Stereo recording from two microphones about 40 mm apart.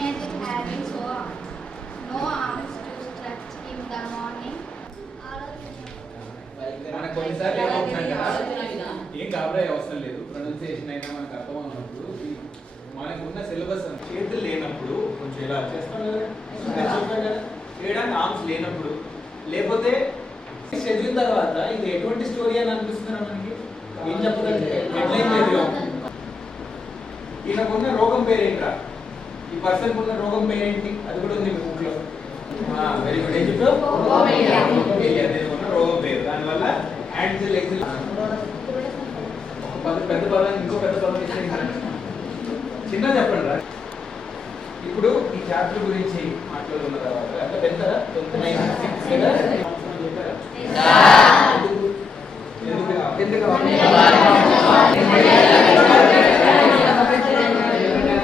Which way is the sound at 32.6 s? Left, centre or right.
Left.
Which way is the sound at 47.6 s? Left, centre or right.
Centre.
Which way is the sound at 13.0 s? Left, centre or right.
Centre.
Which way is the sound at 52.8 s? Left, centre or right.
Left.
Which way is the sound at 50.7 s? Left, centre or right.
Centre.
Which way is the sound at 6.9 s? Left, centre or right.
Centre.